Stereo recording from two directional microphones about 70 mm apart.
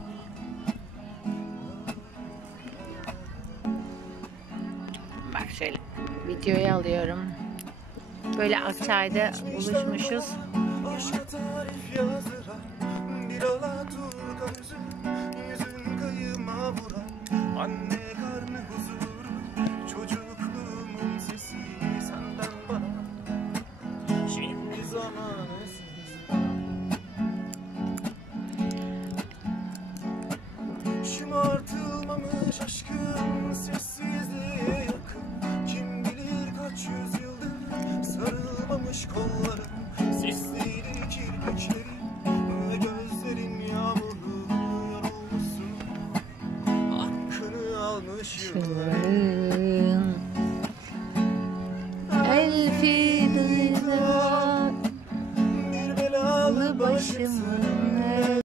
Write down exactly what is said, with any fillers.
Bak şöyle videoyu alıyorum. Böyle Akçay'da buluşmuşuz. Anne karnı huzuru, çocukluğumun sesi senden bana. Şimdi zamanı. Şımartılmamış aşkın sessizliğe yakın. Kim bilir kaç yüzyıldır sarılmamış kollarım. Sisliydi kirpiklerin ve gözlerin yağmurlu. Yorulmuşsun, hakkını almış yılların. Elfi duyda bir belalı başımın.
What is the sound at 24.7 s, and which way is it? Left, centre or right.
Music, left.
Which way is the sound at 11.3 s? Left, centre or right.
Left.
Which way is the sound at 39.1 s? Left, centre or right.
Left.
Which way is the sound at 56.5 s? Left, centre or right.
Right.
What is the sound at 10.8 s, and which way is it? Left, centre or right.
Music, left.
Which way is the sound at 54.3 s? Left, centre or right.
Right.